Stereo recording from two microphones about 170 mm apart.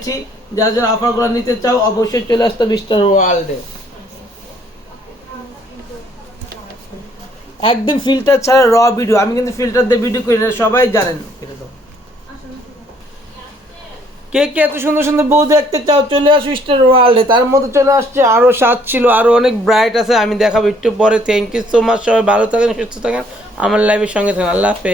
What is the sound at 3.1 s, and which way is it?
Speech, 50° left (ahead or behind).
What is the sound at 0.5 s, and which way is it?
A man's voice, 20° left (ahead or behind).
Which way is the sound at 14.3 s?
5° right (ahead or behind).